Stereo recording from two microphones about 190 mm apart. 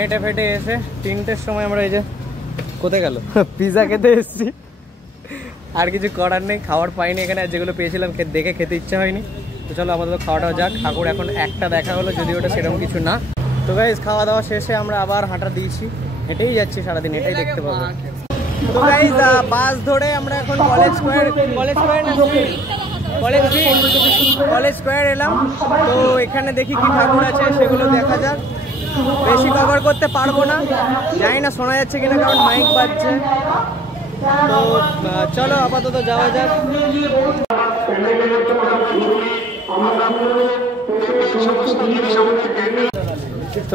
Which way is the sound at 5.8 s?
15° right (ahead or behind).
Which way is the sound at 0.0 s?
10° right (ahead or behind).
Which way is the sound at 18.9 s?
10° left (ahead or behind).